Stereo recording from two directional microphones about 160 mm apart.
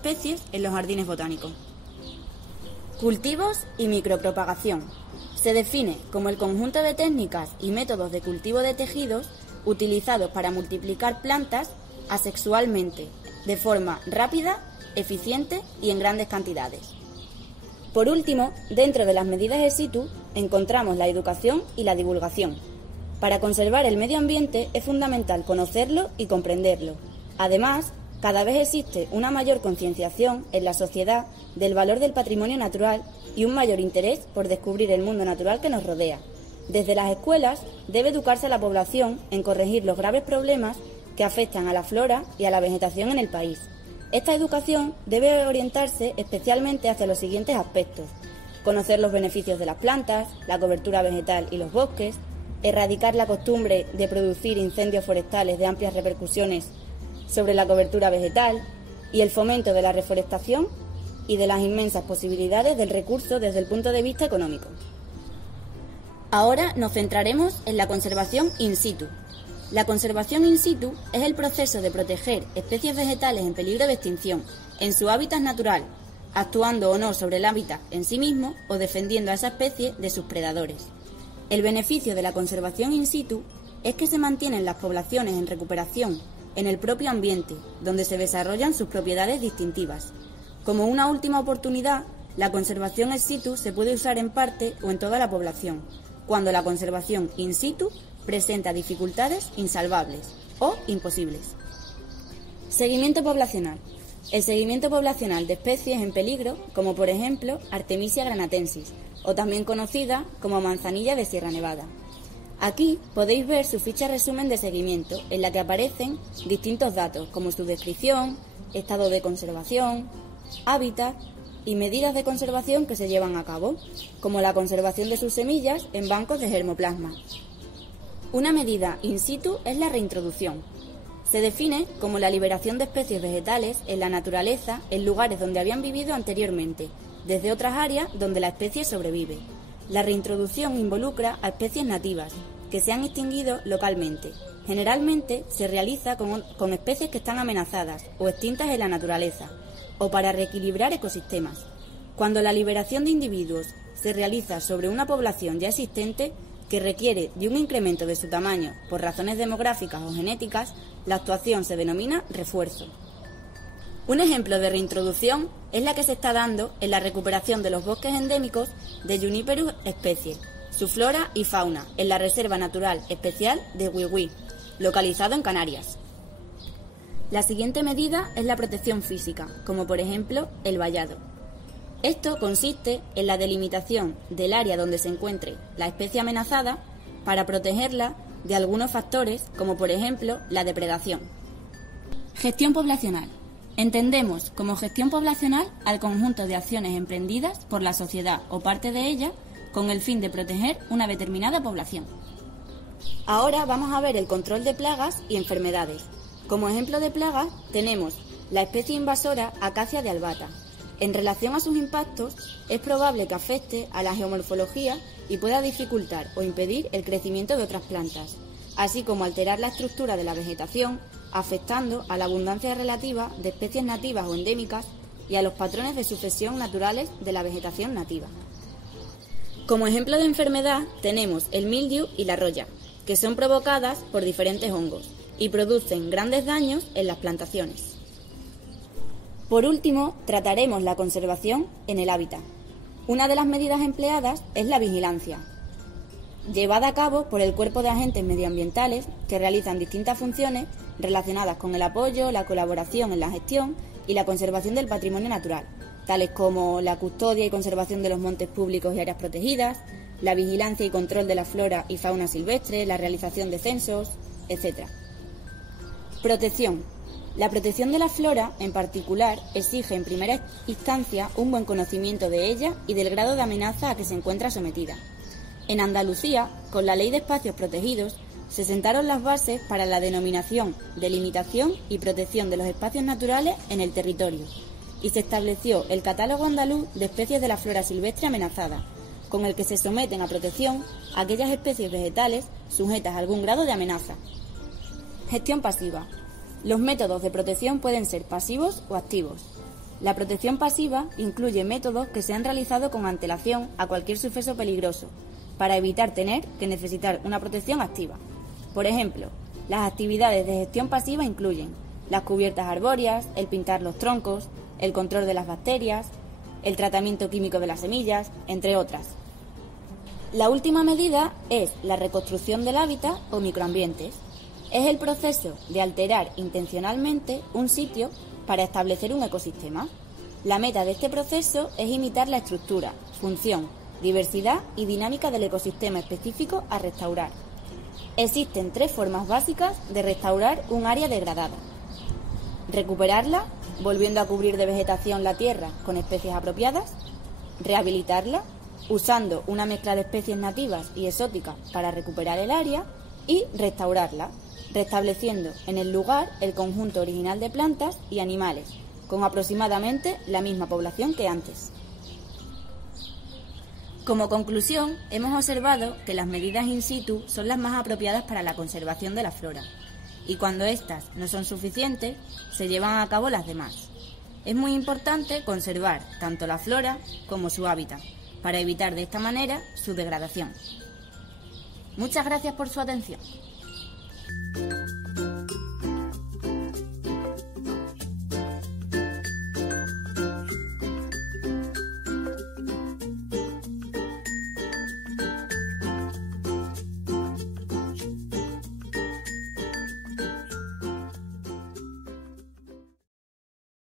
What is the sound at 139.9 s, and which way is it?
A woman's voice, 15° right (ahead or behind).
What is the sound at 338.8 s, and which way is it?
A woman's voice, 20° right (ahead or behind).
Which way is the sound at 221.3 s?
25° right (ahead or behind).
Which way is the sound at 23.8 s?
20° right (ahead or behind).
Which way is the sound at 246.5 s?
25° right (ahead or behind).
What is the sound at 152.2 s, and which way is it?
A woman's voice, 15° right (ahead or behind).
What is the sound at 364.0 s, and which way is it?
Speech, 20° right (ahead or behind).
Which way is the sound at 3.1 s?
15° right (ahead or behind).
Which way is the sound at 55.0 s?
25° right (ahead or behind).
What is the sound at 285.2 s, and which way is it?
Speech, 30° right (ahead or behind).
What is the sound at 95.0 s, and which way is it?
A woman's voice, 20° right (ahead or behind).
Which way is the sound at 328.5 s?
20° right (ahead or behind).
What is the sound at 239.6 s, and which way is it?
Speech, 15° right (ahead or behind).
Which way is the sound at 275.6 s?
25° right (ahead or behind).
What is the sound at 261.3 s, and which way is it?
A woman's voice, 30° right (ahead or behind).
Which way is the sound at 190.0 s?
25° right (ahead or behind).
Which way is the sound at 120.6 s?
20° right (ahead or behind).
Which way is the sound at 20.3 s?
20° right (ahead or behind).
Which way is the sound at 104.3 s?
15° right (ahead or behind).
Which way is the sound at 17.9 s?
20° right (ahead or behind).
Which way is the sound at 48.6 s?
20° right (ahead or behind).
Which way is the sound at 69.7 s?
20° right (ahead or behind).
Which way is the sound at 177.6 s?
15° right (ahead or behind).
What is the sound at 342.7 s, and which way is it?
A woman's voice, 20° right (ahead or behind).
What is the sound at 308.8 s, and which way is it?
A woman's voice, 15° right (ahead or behind).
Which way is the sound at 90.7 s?
20° right (ahead or behind).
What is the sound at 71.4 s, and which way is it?
A woman's voice, 20° right (ahead or behind).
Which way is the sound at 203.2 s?
20° right (ahead or behind).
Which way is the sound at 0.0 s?
10° right (ahead or behind).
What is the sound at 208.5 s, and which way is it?
A woman's voice, 20° right (ahead or behind).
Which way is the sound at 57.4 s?
20° right (ahead or behind).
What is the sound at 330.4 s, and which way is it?
A woman's voice, 20° right (ahead or behind).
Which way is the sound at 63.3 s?
10° right (ahead or behind).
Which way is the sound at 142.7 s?
15° right (ahead or behind).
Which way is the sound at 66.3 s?
15° right (ahead or behind).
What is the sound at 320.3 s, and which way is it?
A woman's voice, 20° right (ahead or behind).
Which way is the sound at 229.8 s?
15° right (ahead or behind).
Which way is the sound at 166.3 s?
15° right (ahead or behind).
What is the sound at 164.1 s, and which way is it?
A woman's voice, 15° right (ahead or behind).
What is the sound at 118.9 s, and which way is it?
A woman's voice, 20° right (ahead or behind).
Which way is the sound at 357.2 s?
25° right (ahead or behind).